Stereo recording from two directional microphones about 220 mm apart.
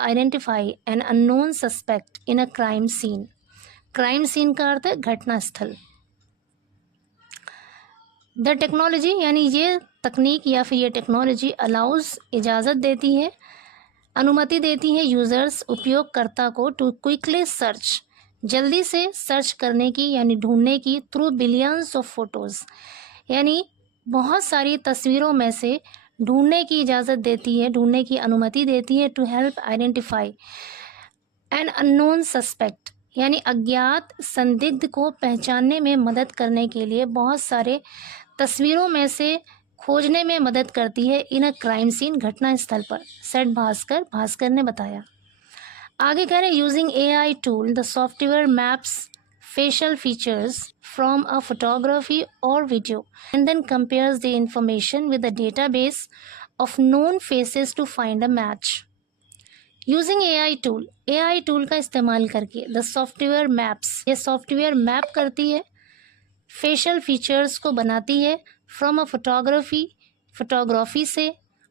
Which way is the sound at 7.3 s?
45° right (ahead or behind).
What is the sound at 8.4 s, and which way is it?
A woman's voice, 45° right (ahead or behind).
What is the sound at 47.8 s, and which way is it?
A woman's voice, 40° right (ahead or behind).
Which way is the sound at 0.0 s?
45° right (ahead or behind).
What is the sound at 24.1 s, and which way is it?
A woman's voice, 40° right (ahead or behind).